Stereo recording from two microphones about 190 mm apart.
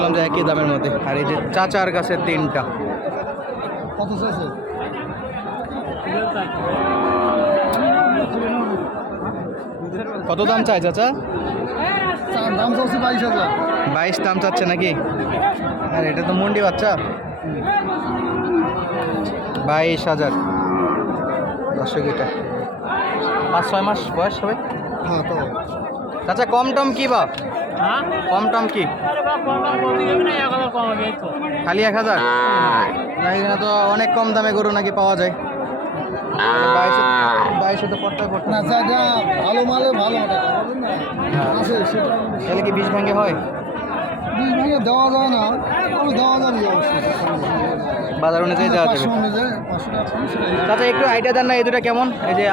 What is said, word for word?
একই দামের মধ্যে। আর এই যে চাচার কাছে তিনটা কত আছে? কত দাম চাই চাচা? দাম চাচ্ছে বাইশ হাজার। বাইশ দাম চাচ্ছে নাকি? আর এটা তো মুন্ডি বাচ্চা। বাইশ হাজার দর্শক। এটা পাঁচ ছয় মাস বয়স হবে। হ্যাঁ তো চাচা কম টম কি বা? কম টম কি? খালি এক হাজার? এখানে তো অনেক কম দামে গরু নাকি পাওয়া যায়। বাইশে তো পড়তে পড়তে ভালো মালে ভালো তাহলে কি বিষ ভাঙে হয়? বিষ ভাঙে দেওয়া যায় না, দেওয়া যায় বাজার অনুযায়ী দেওয়া যাবে। চাচা একটু আইডিয়া দেন না এই দুটা কেমন? এই যে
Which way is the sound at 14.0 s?
50° right (ahead or behind).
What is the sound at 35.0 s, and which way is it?
Speech, 20° right (ahead or behind).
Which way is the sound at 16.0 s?
15° right (ahead or behind).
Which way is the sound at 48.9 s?
50° right (ahead or behind).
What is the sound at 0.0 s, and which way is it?
A man's voice, 30° right (ahead or behind).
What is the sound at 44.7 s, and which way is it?
A man's voice, 55° right (ahead or behind).